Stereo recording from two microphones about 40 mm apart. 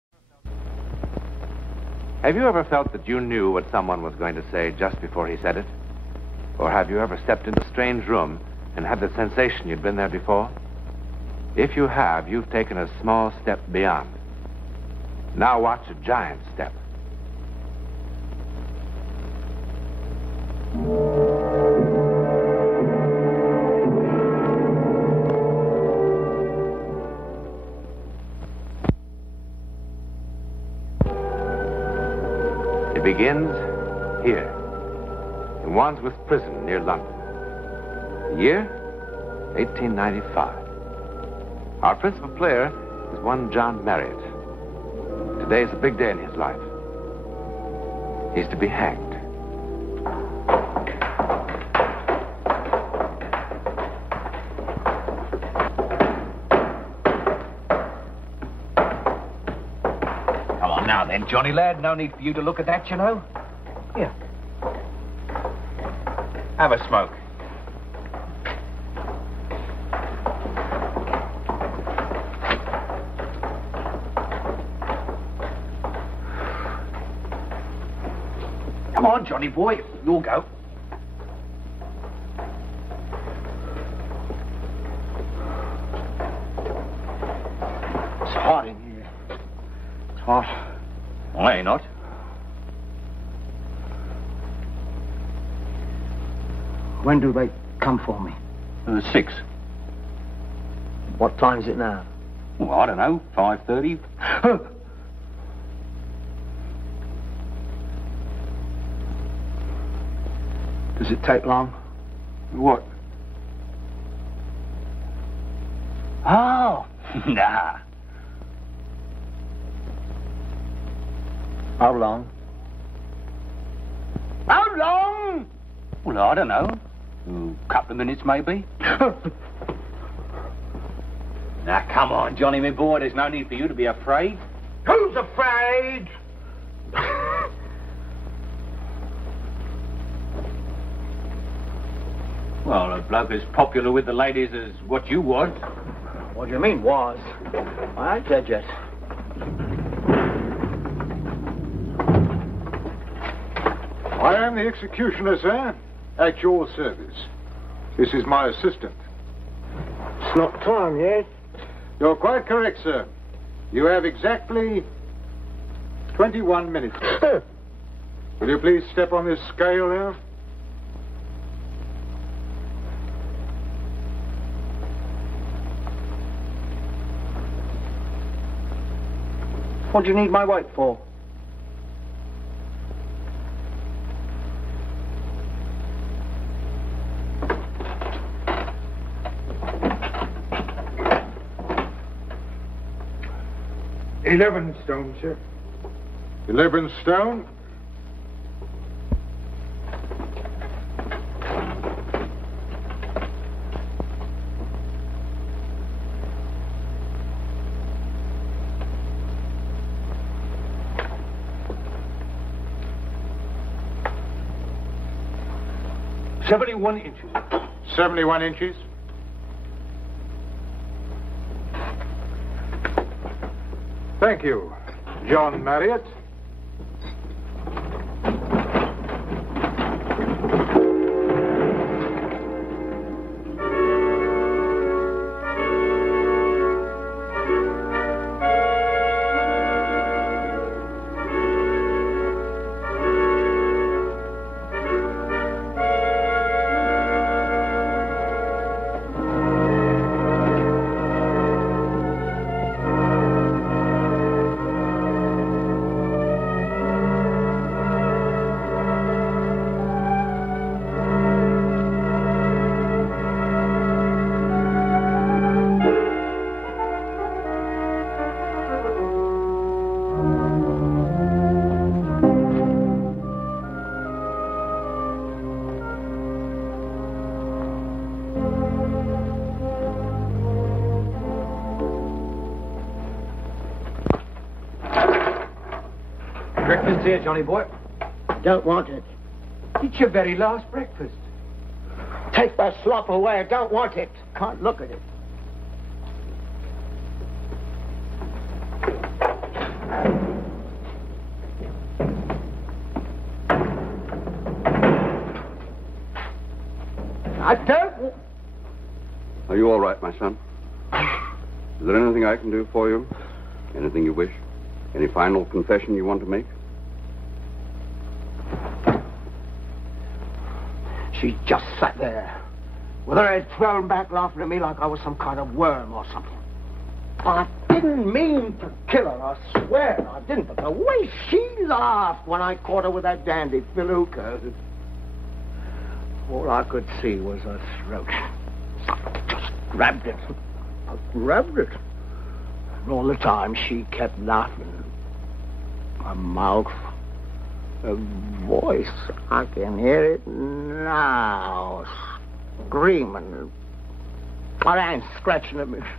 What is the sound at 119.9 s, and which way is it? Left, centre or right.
Boat, left.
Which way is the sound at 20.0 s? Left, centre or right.
Left.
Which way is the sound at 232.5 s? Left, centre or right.
Left.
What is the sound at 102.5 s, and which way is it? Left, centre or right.
Speech, left.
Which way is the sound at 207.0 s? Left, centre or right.
Left.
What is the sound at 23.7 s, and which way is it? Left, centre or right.
Music, left.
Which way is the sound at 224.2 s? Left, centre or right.
Left.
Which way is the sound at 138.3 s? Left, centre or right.
Left.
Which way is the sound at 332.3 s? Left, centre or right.
Left.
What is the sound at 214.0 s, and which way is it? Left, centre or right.
Tick-tock, left.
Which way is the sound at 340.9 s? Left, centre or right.
Left.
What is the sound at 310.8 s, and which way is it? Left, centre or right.
Cough, left.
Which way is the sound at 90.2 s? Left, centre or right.
Left.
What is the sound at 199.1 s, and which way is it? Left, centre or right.
Hum, left.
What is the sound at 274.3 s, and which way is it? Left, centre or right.
Music, left.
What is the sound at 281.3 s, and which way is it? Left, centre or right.
Music, left.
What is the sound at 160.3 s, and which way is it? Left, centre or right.
A man's voice, left.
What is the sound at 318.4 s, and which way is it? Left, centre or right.
Cupboard open or close, left.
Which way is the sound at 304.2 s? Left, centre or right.
Left.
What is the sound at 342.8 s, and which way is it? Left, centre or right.
Speech, left.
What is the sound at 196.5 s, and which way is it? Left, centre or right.
A man's voice, left.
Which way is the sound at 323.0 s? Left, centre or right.
Left.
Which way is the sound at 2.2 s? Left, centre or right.
Left.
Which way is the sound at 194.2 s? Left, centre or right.
Left.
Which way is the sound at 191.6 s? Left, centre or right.
Left.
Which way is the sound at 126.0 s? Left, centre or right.
Left.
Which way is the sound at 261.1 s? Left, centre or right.
Left.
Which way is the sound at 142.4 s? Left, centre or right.
Left.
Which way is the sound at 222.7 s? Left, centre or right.
Left.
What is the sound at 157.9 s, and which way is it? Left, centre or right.
A man's voice, left.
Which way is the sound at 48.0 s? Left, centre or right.
Left.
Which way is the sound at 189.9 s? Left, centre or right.
Left.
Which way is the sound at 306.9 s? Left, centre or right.
Left.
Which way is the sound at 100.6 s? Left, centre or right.
Left.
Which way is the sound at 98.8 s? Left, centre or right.
Left.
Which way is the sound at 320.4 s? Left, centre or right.
Left.